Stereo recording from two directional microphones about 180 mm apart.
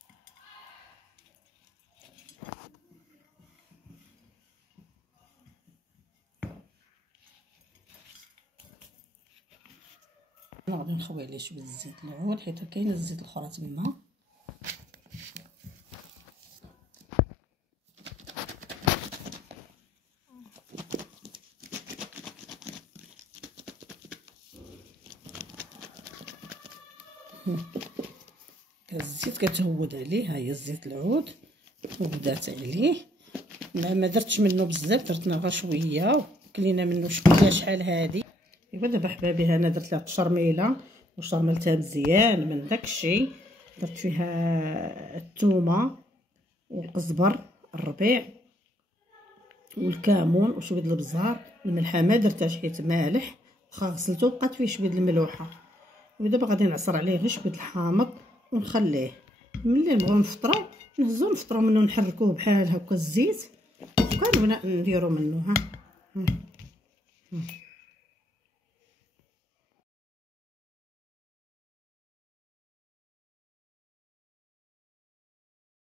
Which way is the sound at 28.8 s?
80° right.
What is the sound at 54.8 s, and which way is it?
Speech, 50° right (ahead or behind).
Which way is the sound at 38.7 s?
55° right (ahead or behind).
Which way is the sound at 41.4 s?
55° right (ahead or behind).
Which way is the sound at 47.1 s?
50° right (ahead or behind).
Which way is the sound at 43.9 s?
50° right (ahead or behind).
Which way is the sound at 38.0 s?
90° right.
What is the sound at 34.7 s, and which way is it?
Speech, 85° right.